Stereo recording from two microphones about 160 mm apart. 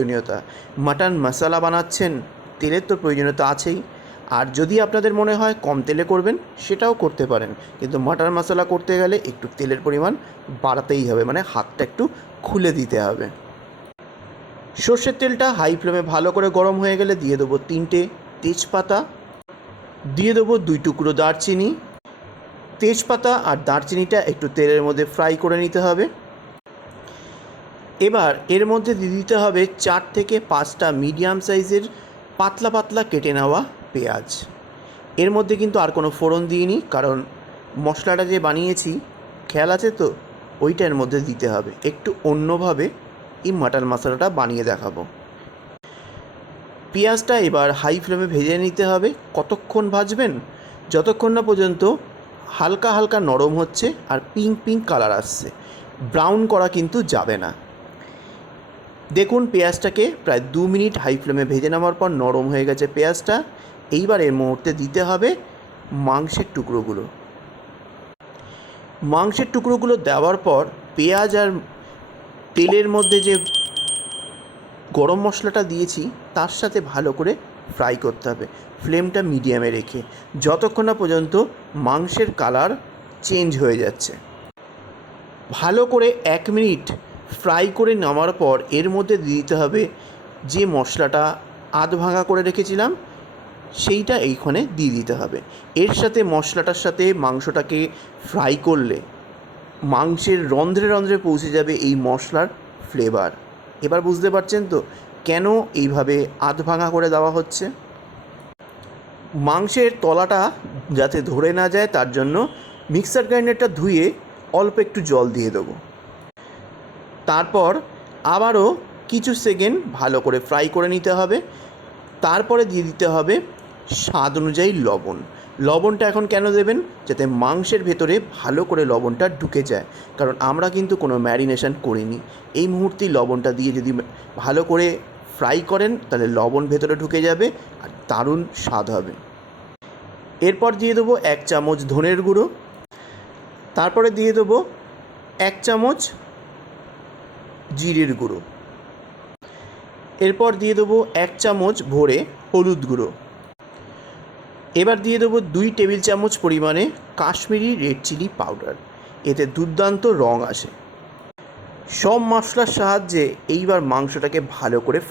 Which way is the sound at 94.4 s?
30° right (ahead or behind).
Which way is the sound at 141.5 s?
20° right (ahead or behind).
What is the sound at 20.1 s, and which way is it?
Speech, 25° right (ahead or behind).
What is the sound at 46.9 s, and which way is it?
Speech, 30° right (ahead or behind).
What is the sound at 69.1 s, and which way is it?
Speech, 25° right (ahead or behind).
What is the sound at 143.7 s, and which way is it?
Speech, 25° right (ahead or behind).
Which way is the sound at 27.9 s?
25° right (ahead or behind).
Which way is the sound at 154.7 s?
30° right (ahead or behind).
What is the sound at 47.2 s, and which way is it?
Speech, 25° right (ahead or behind).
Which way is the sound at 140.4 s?
25° right (ahead or behind).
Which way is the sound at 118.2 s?
25° right (ahead or behind).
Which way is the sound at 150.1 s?
25° right (ahead or behind).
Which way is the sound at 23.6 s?
25° right (ahead or behind).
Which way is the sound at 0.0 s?
25° right (ahead or behind).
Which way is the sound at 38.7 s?
15° right (ahead or behind).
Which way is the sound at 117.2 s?
25° right (ahead or behind).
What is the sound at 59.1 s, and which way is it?
Speech, 25° right (ahead or behind).